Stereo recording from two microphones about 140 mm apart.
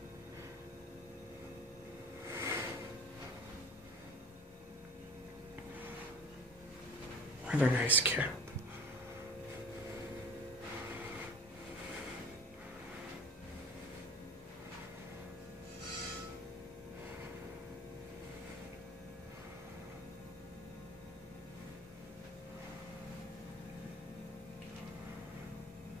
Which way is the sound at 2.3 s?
20° right (ahead or behind).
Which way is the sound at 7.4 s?
10° right (ahead or behind).